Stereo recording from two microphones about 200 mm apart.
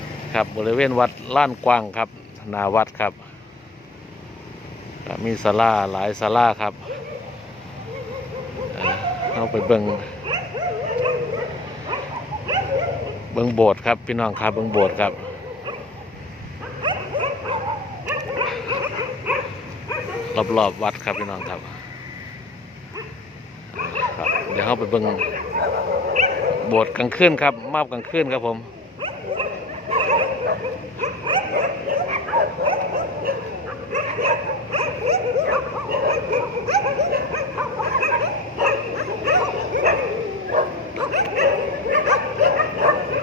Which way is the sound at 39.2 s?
50° right (ahead or behind).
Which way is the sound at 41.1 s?
35° right (ahead or behind).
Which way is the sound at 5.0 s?
5° left (ahead or behind).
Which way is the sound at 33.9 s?
35° right (ahead or behind).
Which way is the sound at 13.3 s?
5° left (ahead or behind).